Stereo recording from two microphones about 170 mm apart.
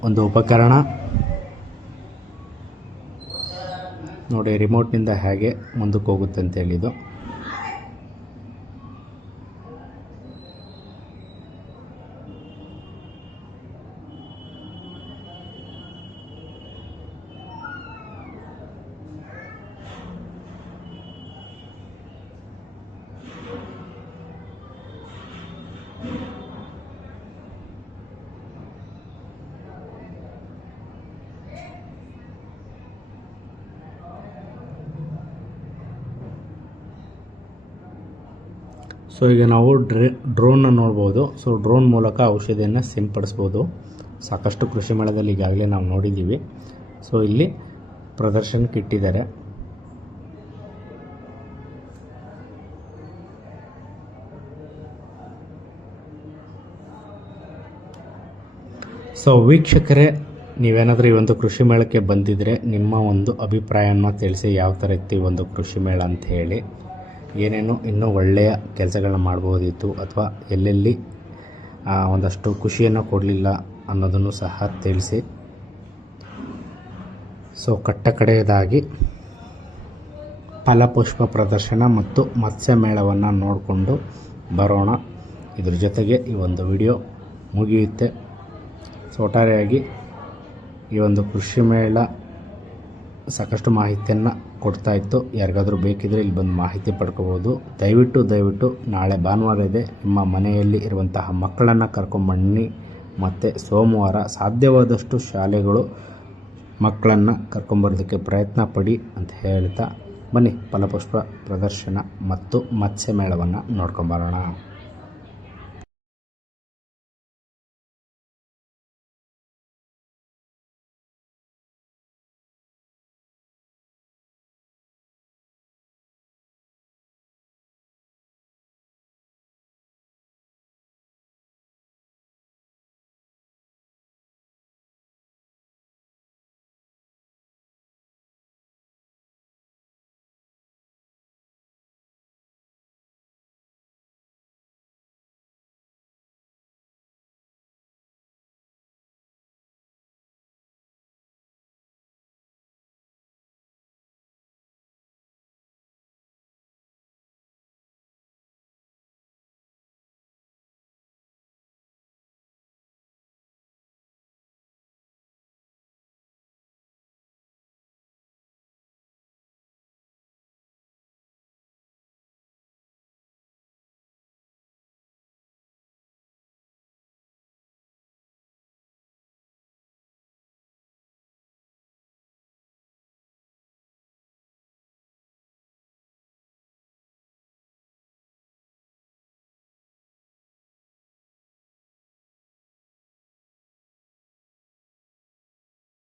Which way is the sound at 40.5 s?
50° right (ahead or behind).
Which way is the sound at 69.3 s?
25° right (ahead or behind).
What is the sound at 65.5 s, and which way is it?
A man's voice, 30° right (ahead or behind).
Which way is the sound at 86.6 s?
25° right (ahead or behind).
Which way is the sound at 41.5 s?
40° right (ahead or behind).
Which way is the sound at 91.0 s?
25° right (ahead or behind).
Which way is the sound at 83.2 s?
40° right (ahead or behind).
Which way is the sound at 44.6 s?
25° right (ahead or behind).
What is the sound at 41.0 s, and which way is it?
Speech, 25° right (ahead or behind).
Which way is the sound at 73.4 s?
25° right (ahead or behind).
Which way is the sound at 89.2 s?
30° right (ahead or behind).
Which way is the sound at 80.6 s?
35° right (ahead or behind).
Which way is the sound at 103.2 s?
25° right (ahead or behind).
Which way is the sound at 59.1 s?
30° right (ahead or behind).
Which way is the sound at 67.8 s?
25° right (ahead or behind).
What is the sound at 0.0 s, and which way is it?
Speech, 20° right (ahead or behind).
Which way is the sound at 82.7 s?
25° right (ahead or behind).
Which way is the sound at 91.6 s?
35° right (ahead or behind).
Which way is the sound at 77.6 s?
25° right (ahead or behind).